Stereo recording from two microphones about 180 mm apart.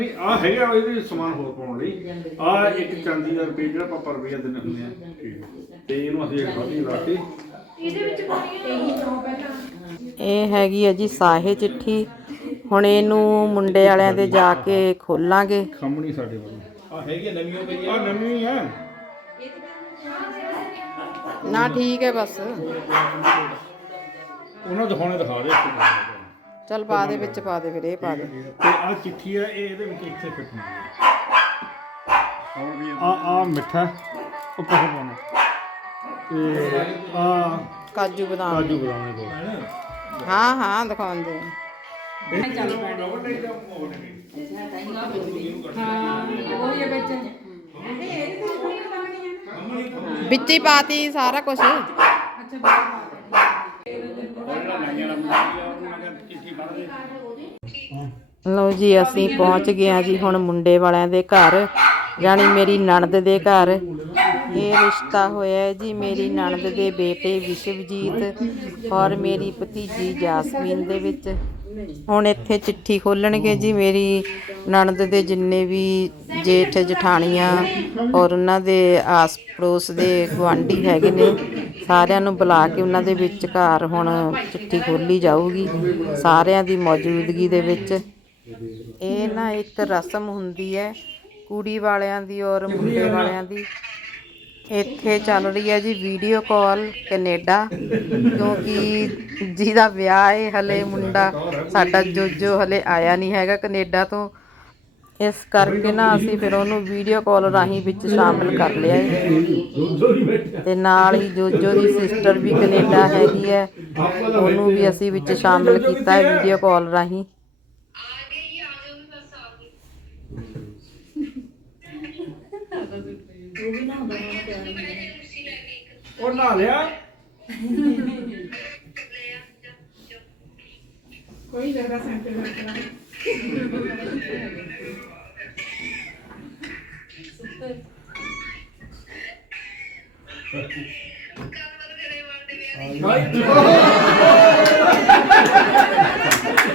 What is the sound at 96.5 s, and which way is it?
Speech, 5° left (ahead or behind).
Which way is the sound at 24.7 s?
35° left (ahead or behind).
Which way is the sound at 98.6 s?
15° right (ahead or behind).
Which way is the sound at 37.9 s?
5° left (ahead or behind).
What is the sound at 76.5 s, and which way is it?
Speech, 25° left (ahead or behind).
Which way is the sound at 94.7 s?
10° left (ahead or behind).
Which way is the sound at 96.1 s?
15° right (ahead or behind).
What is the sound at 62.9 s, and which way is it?
Speech, 5° left (ahead or behind).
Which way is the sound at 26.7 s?
5° right (ahead or behind).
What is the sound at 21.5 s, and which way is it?
A woman's voice, 5° right (ahead or behind).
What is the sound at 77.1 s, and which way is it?
Speech, centre (ahead or behind).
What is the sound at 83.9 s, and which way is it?
Speech, 5° left (ahead or behind).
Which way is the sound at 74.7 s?
10° left (ahead or behind).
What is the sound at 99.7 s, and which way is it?
Speech, 5° left (ahead or behind).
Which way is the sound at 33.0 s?
25° left (ahead or behind).